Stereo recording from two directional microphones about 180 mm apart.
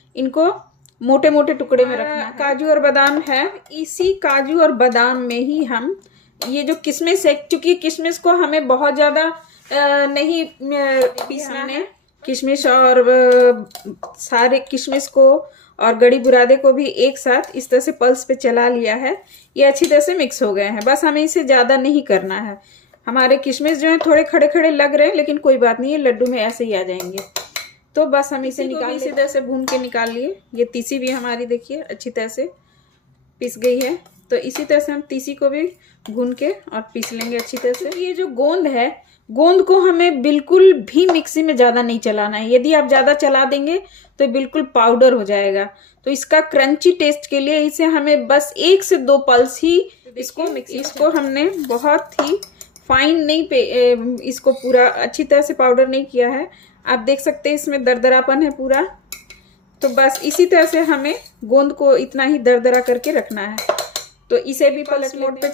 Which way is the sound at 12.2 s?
50° left (ahead or behind).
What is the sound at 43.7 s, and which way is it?
Speech, 50° left (ahead or behind).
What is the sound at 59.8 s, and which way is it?
Speech, 50° left (ahead or behind).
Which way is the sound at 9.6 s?
50° left (ahead or behind).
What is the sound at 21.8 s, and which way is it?
Speech, 45° left (ahead or behind).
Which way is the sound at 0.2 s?
40° left (ahead or behind).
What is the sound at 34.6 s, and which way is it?
Speech, 55° left (ahead or behind).